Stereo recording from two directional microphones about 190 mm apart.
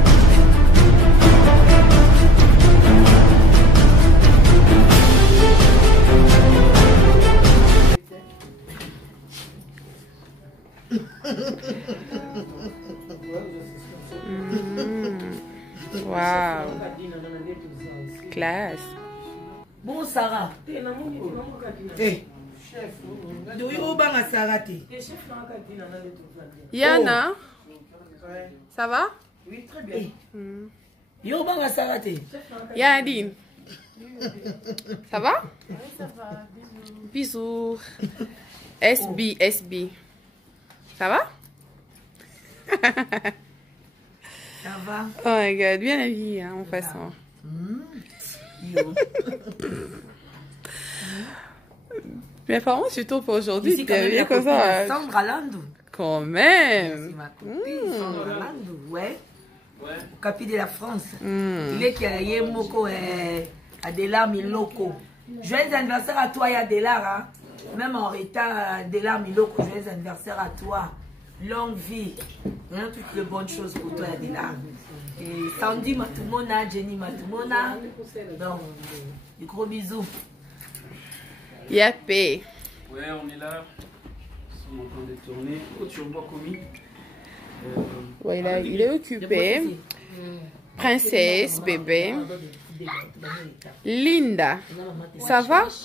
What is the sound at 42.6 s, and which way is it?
Speech, centre (ahead or behind).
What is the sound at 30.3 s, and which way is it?
Speech, centre (ahead or behind).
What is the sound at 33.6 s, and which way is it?
Speech, 50° left (ahead or behind).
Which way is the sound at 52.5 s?
5° right (ahead or behind).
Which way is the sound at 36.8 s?
Centre (ahead or behind).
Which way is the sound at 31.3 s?
35° left (ahead or behind).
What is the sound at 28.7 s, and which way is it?
Speech, centre (ahead or behind).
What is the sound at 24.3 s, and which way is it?
Speech, 30° left (ahead or behind).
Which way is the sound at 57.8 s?
20° left (ahead or behind).